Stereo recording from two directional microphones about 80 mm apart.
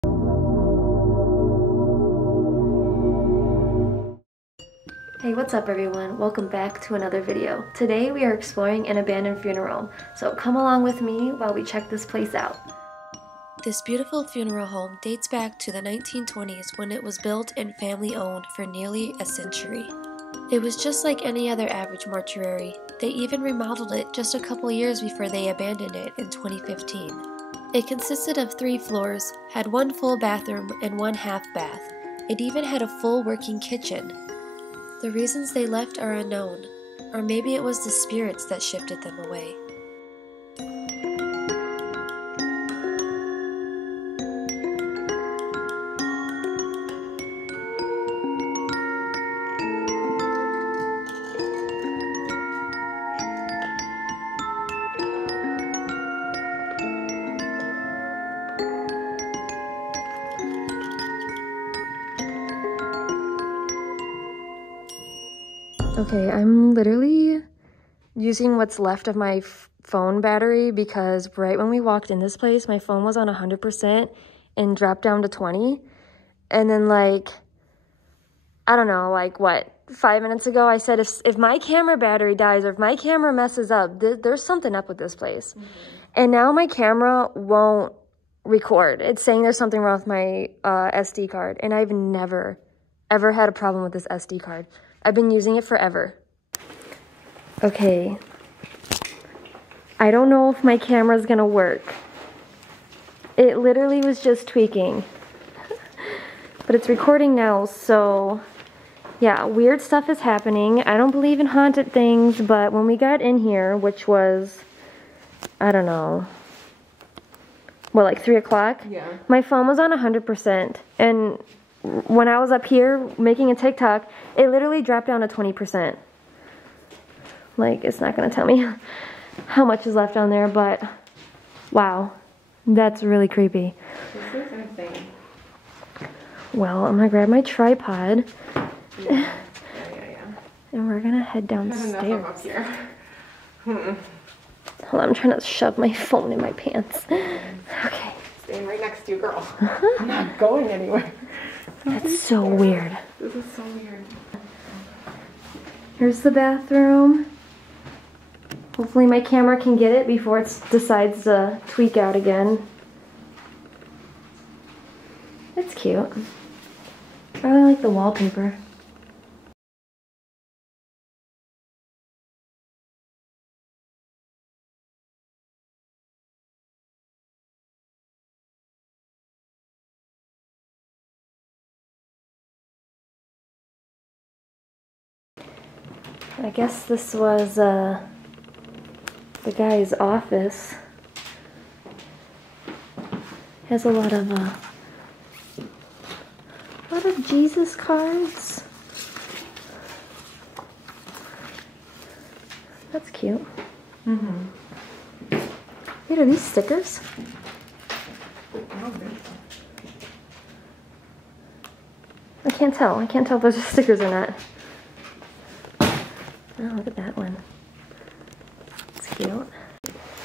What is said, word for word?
Hey, what's up everyone? Welcome back to another video. Today we are exploring an abandoned funeral home, so come along with me while we check this place out. This beautiful funeral home dates back to the nineteen twenties when it was built and family owned for nearly a century. It was just like any other average mortuary. They even remodeled it just a couple years before they abandoned it in twenty fifteen. It consisted of three floors, had one full bathroom and one half bath. It even had a full working kitchen. The reasons they left are unknown, or maybe it was the spirits that shifted them away. Okay, I'm literally using what's left of my phone battery because right when we walked in this place, my phone was on one hundred percent and dropped down to twenty. And then like, I don't know, like what, five minutes ago, I said if, if my camera battery dies or if my camera messes up, th there's something up with this place. Mm-hmm. And now my camera won't record. It's saying there's something wrong with my uh, S D card. And I've never, ever had a problem with this S D card. I've been using it forever. Okay. I don't know if my camera's gonna work. It literally was just tweaking. But it's recording now, so yeah, weird stuff is happening. I don't believe in haunted things, but when we got in here, which was, I don't know, what, like three o'clock? Yeah. My phone was on one hundred percent, and when I was up here making a TikTok, it literally dropped down to twenty percent. Like, it's not going to tell me how much is left on there, but wow, that's really creepy. This is insane. Well, I'm going to grab my tripod. Yeah. Yeah, yeah, yeah. And we're going to head downstairs. I have enough up here. Hmm. Hold on, I'm trying to shove my phone in my pants. Okay. Staying right next to you, girl. I'm not going anywhere. That's so weird. This is so weird. Here's the bathroom. Hopefully my camera can get it before it decides to tweak out again. It's cute. I really like the wallpaper. I guess this was uh, the guy's office. Has a lot of uh, a lot of Jesus cards. That's cute. Mm-hmm. Wait, are these stickers? I can't tell. I can't tell if those are stickers or not. Oh, look at that one. It's cute.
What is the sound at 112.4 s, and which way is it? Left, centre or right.
A woman's voice, left.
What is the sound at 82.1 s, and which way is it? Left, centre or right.
A woman's voice, left.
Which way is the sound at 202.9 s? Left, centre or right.
Centre.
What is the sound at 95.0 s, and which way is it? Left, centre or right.
A woman's voice, left.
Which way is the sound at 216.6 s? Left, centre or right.
Centre.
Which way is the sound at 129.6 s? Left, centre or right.
Left.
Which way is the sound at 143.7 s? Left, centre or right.
Centre.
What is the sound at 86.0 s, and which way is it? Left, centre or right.
Speech, left.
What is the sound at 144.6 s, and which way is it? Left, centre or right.
Speech, centre.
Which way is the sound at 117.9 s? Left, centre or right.
Centre.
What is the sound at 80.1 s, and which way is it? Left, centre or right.
A woman's voice, left.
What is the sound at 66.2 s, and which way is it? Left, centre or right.
A woman's voice, left.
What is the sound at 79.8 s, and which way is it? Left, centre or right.
A woman's voice, left.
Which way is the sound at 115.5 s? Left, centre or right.
Centre.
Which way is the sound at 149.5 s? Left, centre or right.
Left.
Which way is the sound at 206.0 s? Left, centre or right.
Left.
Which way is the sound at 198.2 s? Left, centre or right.
Left.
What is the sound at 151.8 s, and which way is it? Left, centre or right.
Speech, left.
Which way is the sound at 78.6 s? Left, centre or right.
Left.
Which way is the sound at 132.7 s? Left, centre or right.
Left.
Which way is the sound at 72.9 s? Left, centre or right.
Left.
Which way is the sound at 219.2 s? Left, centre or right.
Centre.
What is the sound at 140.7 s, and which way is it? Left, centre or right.
Speech, left.